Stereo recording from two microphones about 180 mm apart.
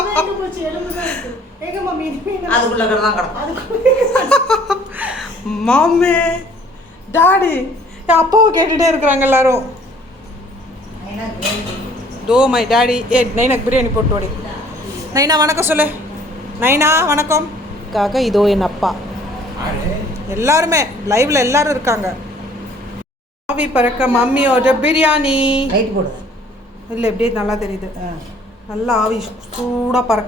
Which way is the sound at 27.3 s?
Centre (ahead or behind).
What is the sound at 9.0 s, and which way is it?
A woman's voice, 10° right (ahead or behind).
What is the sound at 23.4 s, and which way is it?
Speech, 5° right (ahead or behind).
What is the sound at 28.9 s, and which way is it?
Speech, centre (ahead or behind).